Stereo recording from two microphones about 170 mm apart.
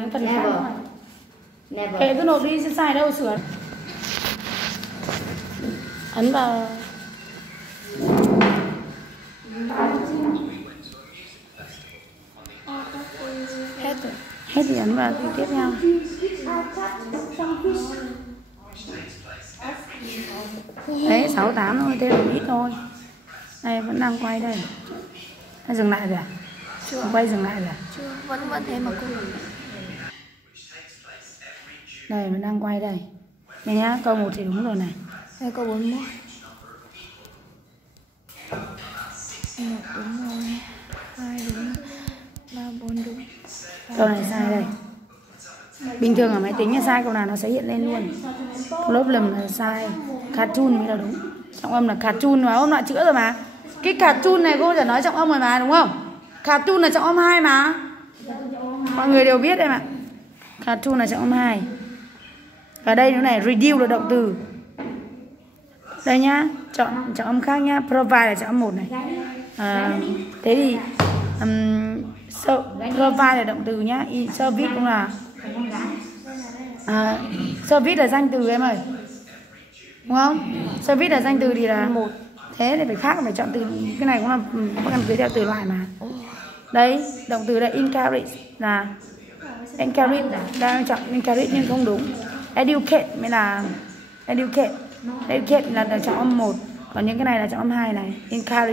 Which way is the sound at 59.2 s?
10° right (ahead or behind).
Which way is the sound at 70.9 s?
5° right (ahead or behind).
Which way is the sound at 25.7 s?
15° right (ahead or behind).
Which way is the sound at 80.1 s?
10° right (ahead or behind).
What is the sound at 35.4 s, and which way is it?
Speech, 15° left (ahead or behind).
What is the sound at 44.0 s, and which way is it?
A woman's voice, 15° right (ahead or behind).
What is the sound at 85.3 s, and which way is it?
A woman's voice, 5° right (ahead or behind).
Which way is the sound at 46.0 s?
Centre (ahead or behind).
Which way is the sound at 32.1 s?
15° right (ahead or behind).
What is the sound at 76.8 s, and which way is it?
Child singing, 10° right (ahead or behind).